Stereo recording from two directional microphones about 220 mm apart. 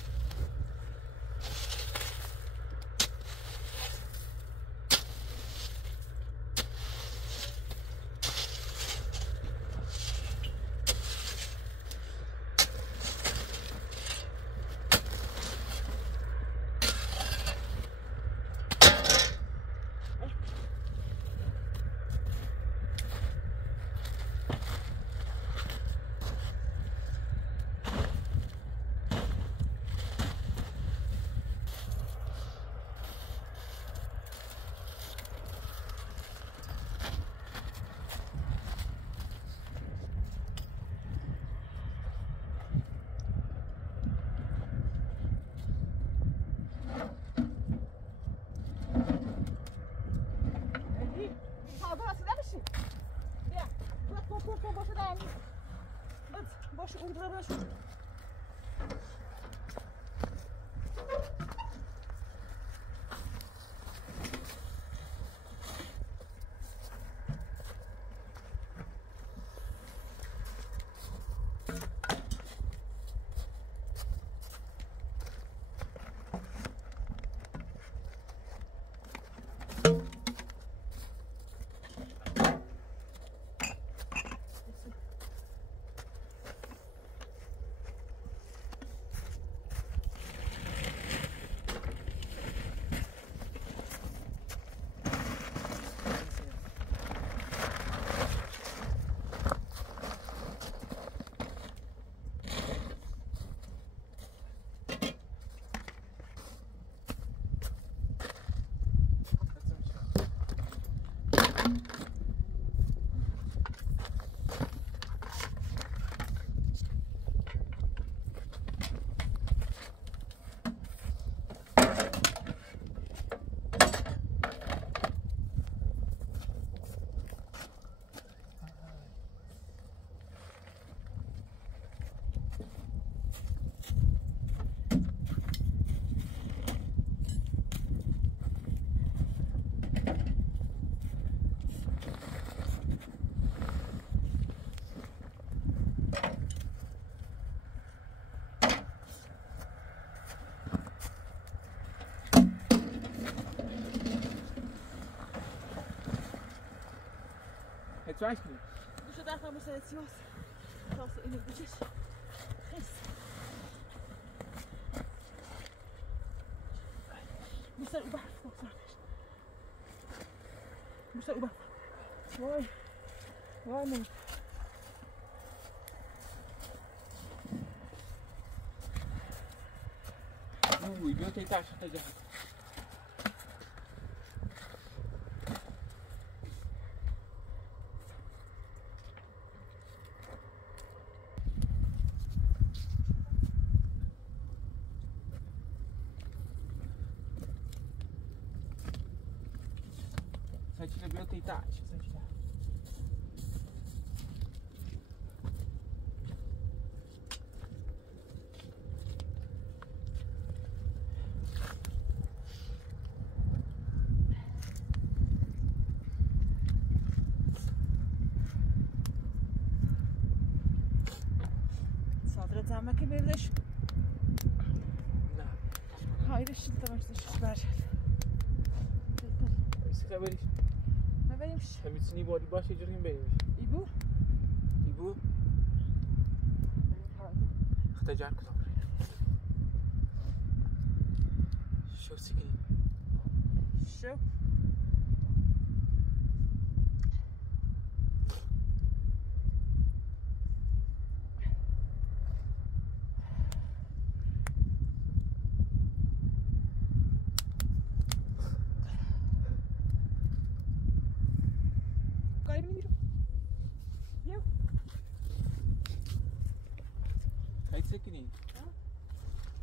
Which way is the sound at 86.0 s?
Centre (ahead or behind).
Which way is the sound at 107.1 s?
10° right (ahead or behind).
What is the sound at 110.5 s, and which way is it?
Vehicle, 20° right (ahead or behind).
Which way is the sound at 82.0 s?
25° right (ahead or behind).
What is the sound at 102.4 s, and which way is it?
Horse, 25° right (ahead or behind).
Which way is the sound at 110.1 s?
5° right (ahead or behind).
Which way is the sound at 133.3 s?
25° right (ahead or behind).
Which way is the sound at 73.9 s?
15° right (ahead or behind).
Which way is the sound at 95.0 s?
15° left (ahead or behind).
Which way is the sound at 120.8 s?
10° right (ahead or behind).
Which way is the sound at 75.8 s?
5° left (ahead or behind).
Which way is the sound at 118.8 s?
5° left (ahead or behind).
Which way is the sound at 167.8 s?
Centre (ahead or behind).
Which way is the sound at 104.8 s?
30° right (ahead or behind).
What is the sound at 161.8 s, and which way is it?
Speech, 5° left (ahead or behind).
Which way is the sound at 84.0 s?
10° left (ahead or behind).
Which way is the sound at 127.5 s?
15° left (ahead or behind).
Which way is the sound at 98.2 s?
5° left (ahead or behind).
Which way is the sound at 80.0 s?
5° left (ahead or behind).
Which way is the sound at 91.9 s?
35° left (ahead or behind).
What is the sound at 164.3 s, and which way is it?
Vehicle, centre (ahead or behind).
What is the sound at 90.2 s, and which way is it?
Boat, 30° left (ahead or behind).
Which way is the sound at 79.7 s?
10° right (ahead or behind).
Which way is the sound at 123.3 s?
5° left (ahead or behind).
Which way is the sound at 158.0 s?
5° left (ahead or behind).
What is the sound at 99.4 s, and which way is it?
Clip-clop, 15° right (ahead or behind).